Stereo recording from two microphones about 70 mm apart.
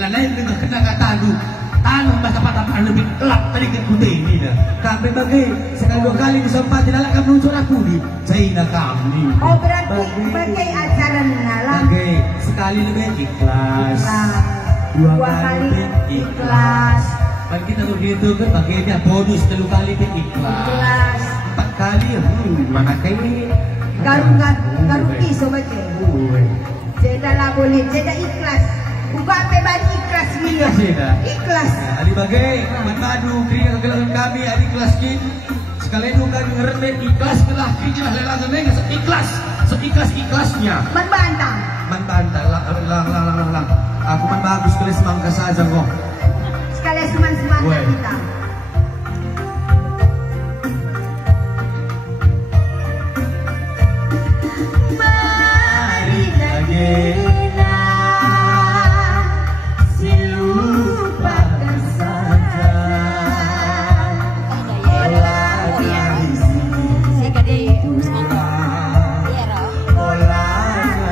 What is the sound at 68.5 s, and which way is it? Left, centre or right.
Music, left.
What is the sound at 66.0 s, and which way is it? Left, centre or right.
Music, left.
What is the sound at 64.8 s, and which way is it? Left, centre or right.
Music, left.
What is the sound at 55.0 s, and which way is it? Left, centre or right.
Music, centre.